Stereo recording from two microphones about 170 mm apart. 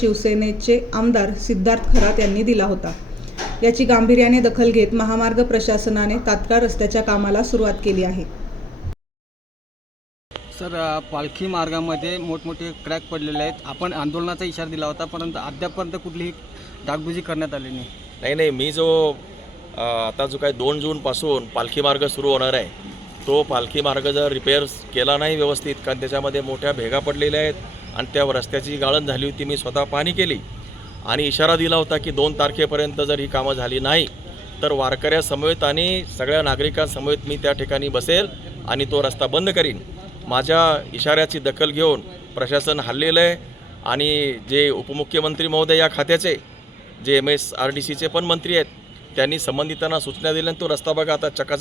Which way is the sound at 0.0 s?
35° right (ahead or behind).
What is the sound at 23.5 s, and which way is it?
A man's voice, 10° left (ahead or behind).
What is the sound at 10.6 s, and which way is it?
A man's voice, 5° right (ahead or behind).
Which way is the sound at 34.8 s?
15° left (ahead or behind).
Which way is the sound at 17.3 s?
Centre (ahead or behind).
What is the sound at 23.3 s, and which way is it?
A man's voice, centre (ahead or behind).